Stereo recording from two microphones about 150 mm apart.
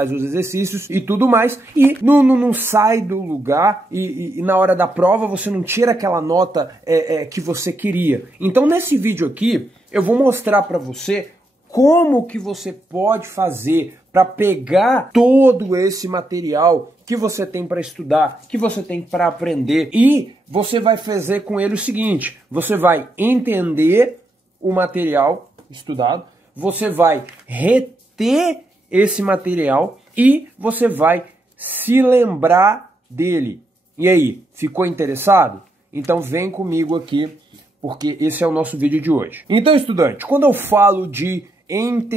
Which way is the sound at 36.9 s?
35° right (ahead or behind).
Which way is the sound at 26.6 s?
10° right (ahead or behind).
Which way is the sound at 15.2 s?
15° right (ahead or behind).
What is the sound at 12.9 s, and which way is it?
Speech, 15° right (ahead or behind).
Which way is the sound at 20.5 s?
35° right (ahead or behind).